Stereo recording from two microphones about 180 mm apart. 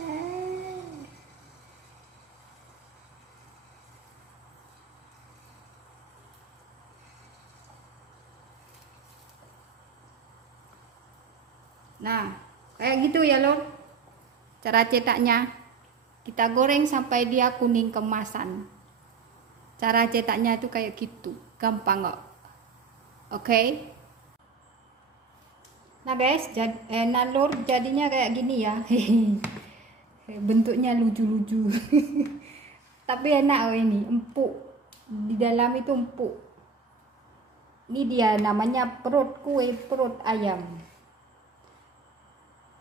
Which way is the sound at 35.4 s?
35° right (ahead or behind).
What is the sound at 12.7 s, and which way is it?
A woman's voice, 60° right (ahead or behind).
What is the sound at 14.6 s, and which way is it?
A woman's voice, 60° right (ahead or behind).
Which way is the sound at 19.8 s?
55° right (ahead or behind).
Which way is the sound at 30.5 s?
35° right (ahead or behind).